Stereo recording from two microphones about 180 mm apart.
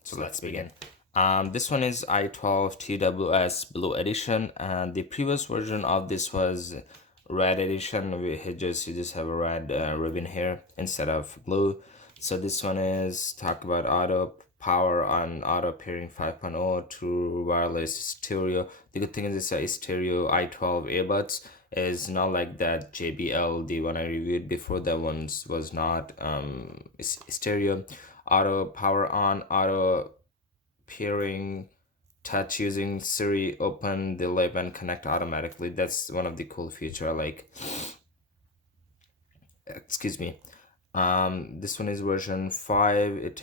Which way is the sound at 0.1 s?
45° left (ahead or behind).